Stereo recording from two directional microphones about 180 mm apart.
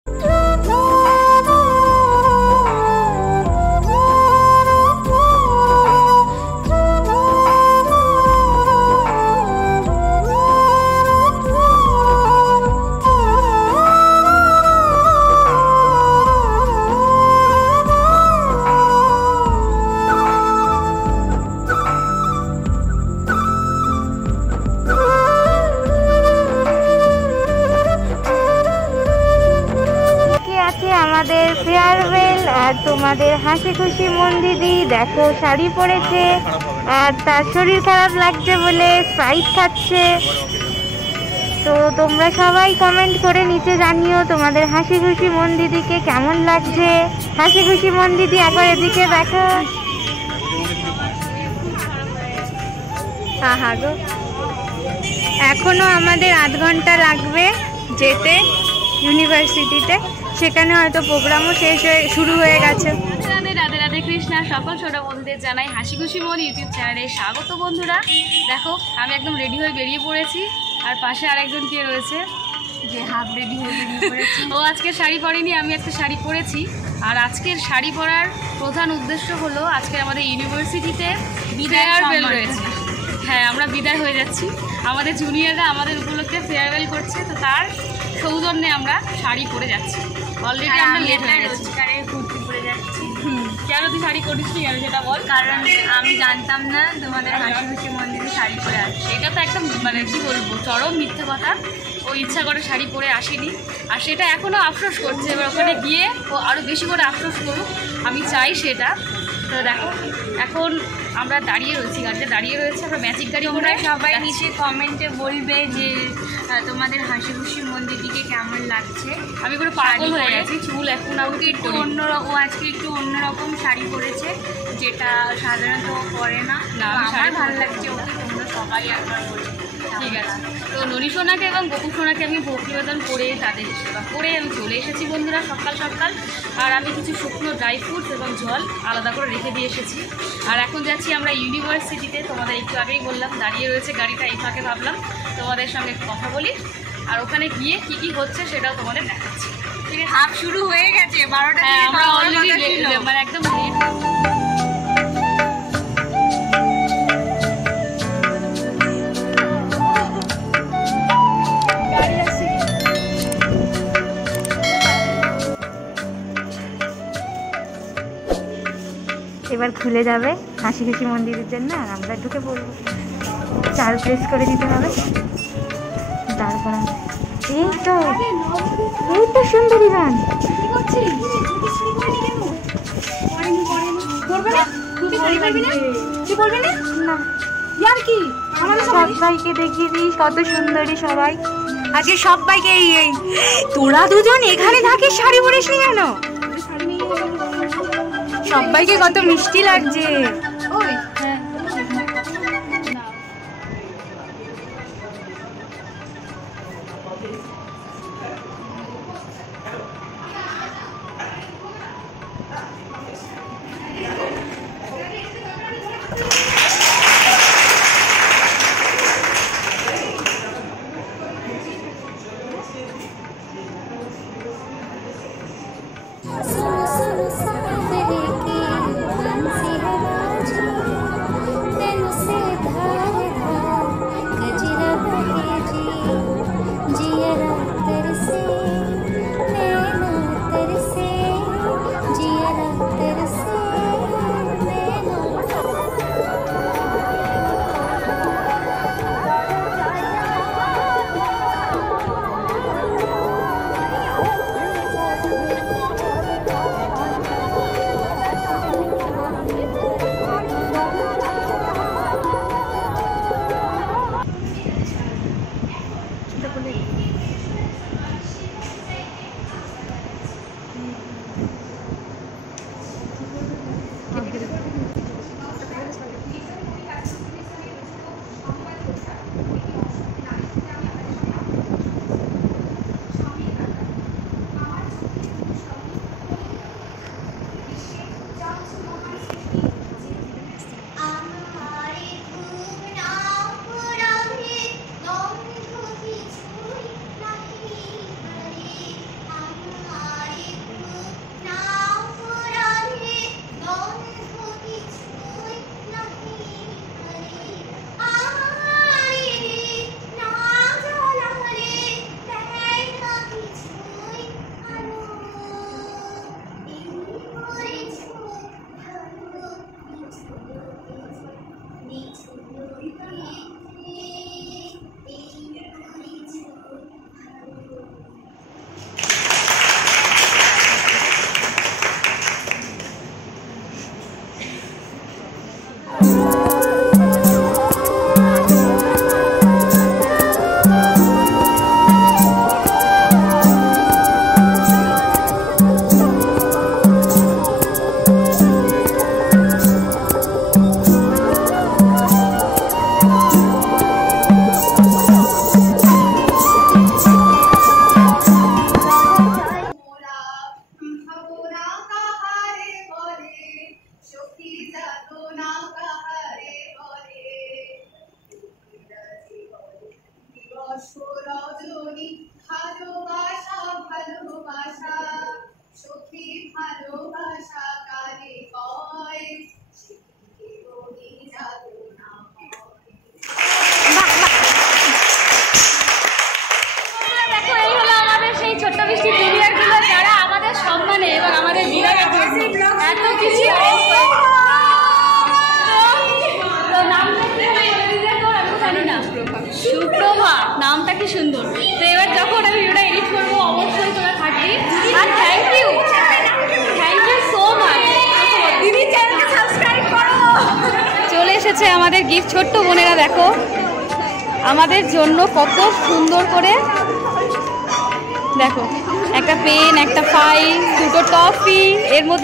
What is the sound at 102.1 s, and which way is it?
Speech, centre (ahead or behind).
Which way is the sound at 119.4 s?
Centre (ahead or behind).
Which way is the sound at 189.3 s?
Centre (ahead or behind).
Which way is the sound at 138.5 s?
Centre (ahead or behind).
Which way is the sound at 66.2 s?
Centre (ahead or behind).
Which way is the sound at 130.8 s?
Centre (ahead or behind).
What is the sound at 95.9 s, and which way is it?
Speech, 15° left (ahead or behind).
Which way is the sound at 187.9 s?
Centre (ahead or behind).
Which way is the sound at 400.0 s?
10° right (ahead or behind).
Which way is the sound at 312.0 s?
Centre (ahead or behind).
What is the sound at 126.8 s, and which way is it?
Speech, centre (ahead or behind).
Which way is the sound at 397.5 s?
Centre (ahead or behind).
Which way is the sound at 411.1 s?
Centre (ahead or behind).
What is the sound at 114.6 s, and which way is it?
Speech, 20° left (ahead or behind).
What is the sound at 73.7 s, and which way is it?
A woman's voice, 5° right (ahead or behind).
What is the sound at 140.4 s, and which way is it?
Speech, centre (ahead or behind).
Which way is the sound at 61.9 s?
Centre (ahead or behind).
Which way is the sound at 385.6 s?
Centre (ahead or behind).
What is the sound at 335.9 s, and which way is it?
Music, centre (ahead or behind).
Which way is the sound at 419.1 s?
Centre (ahead or behind).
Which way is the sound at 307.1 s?
Centre (ahead or behind).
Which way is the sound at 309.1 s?
Centre (ahead or behind).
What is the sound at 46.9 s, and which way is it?
Speech, centre (ahead or behind).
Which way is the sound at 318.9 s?
Centre (ahead or behind).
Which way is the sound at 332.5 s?
40° left (ahead or behind).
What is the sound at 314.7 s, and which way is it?
Train, centre (ahead or behind).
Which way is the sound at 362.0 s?
Centre (ahead or behind).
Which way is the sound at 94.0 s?
10° right (ahead or behind).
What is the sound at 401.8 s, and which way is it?
Chatter, 10° right (ahead or behind).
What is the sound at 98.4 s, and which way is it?
Speech, 15° left (ahead or behind).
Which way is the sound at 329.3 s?
Centre (ahead or behind).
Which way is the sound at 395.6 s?
10° right (ahead or behind).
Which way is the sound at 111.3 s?
Centre (ahead or behind).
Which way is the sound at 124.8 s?
20° left (ahead or behind).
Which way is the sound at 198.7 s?
20° left (ahead or behind).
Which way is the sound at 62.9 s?
Centre (ahead or behind).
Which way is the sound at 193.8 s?
15° left (ahead or behind).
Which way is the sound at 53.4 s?
Centre (ahead or behind).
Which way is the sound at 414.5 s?
5° left (ahead or behind).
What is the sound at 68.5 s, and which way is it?
Speech, centre (ahead or behind).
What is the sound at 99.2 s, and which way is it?
Speech, 5° right (ahead or behind).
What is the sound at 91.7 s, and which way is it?
Music, 20° left (ahead or behind).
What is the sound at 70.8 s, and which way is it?
Speech, 10° right (ahead or behind).